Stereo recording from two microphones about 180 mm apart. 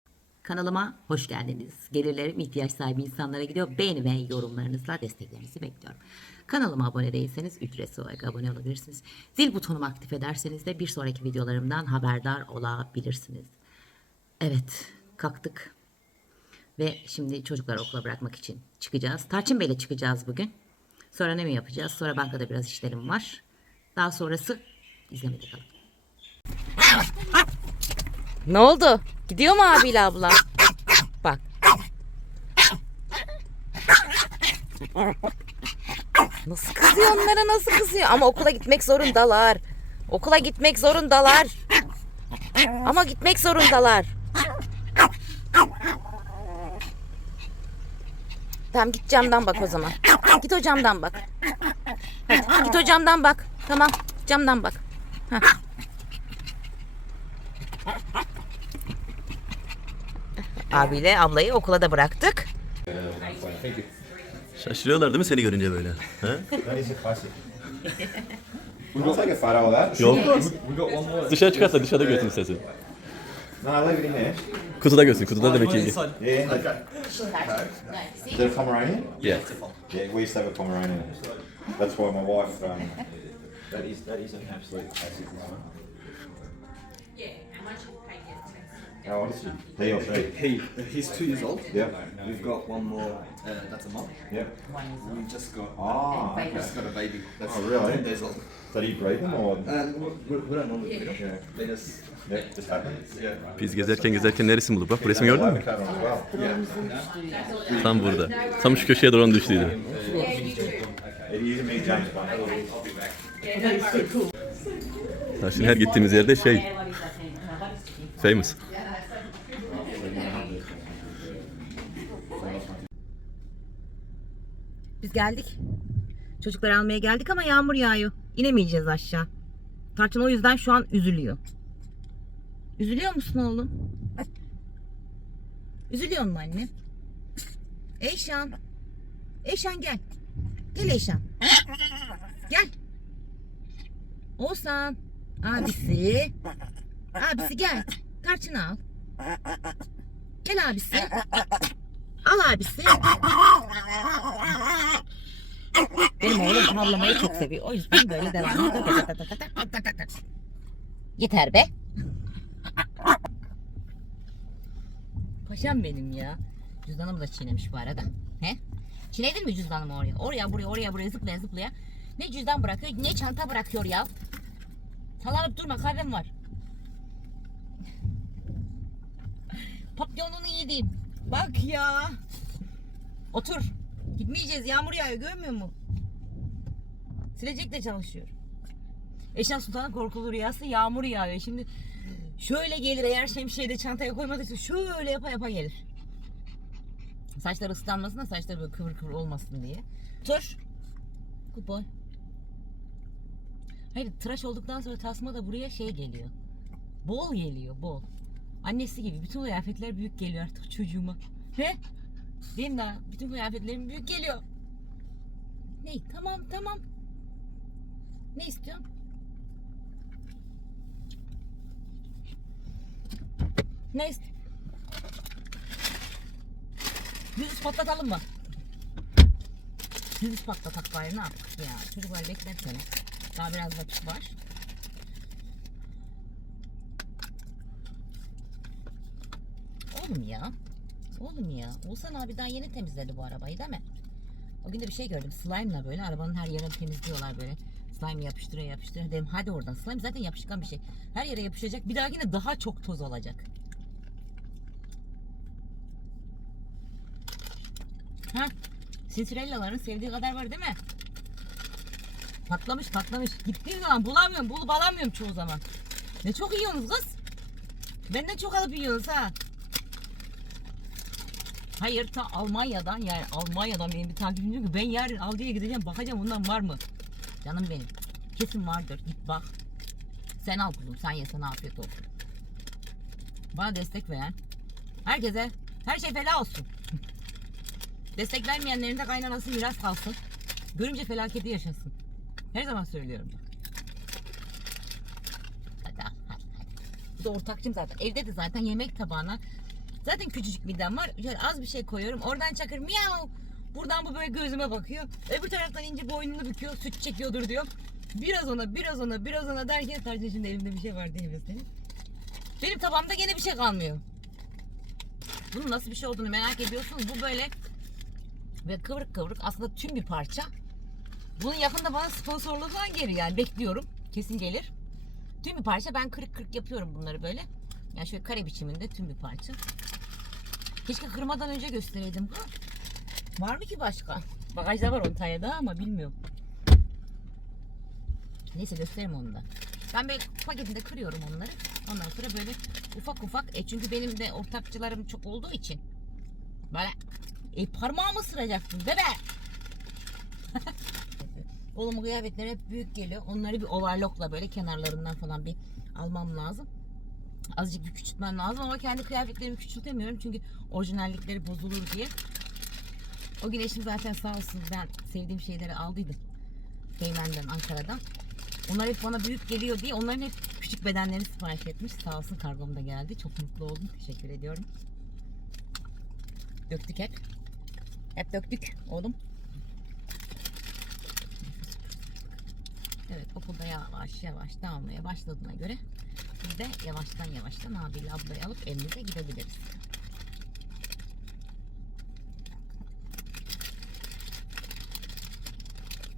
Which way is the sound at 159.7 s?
10° left (ahead or behind).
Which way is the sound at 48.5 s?
15° right (ahead or behind).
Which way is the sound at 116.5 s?
10° right (ahead or behind).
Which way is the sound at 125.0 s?
10° left (ahead or behind).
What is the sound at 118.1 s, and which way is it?
A woman's voice, 5° right (ahead or behind).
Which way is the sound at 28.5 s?
Centre (ahead or behind).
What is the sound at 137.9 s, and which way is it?
A woman's voice, 15° left (ahead or behind).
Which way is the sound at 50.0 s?
40° right (ahead or behind).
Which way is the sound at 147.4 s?
15° left (ahead or behind).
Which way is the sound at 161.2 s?
20° left (ahead or behind).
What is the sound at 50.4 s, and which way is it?
Speech, 15° right (ahead or behind).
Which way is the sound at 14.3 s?
5° right (ahead or behind).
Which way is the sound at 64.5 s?
Centre (ahead or behind).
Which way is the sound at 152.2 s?
20° left (ahead or behind).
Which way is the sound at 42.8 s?
15° right (ahead or behind).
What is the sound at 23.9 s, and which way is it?
Speech, 5° right (ahead or behind).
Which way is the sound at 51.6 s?
40° right (ahead or behind).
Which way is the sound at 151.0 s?
20° right (ahead or behind).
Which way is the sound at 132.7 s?
Centre (ahead or behind).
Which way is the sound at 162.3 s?
20° right (ahead or behind).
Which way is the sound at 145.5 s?
15° left (ahead or behind).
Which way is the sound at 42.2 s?
45° right (ahead or behind).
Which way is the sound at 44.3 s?
20° right (ahead or behind).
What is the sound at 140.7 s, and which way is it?
Speech, 15° left (ahead or behind).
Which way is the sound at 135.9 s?
10° left (ahead or behind).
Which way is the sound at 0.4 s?
5° right (ahead or behind).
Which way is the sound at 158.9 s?
10° left (ahead or behind).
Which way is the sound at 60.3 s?
Centre (ahead or behind).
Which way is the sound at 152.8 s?
20° right (ahead or behind).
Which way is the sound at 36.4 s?
10° right (ahead or behind).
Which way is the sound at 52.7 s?
10° right (ahead or behind).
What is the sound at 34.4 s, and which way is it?
Dog, 55° right (ahead or behind).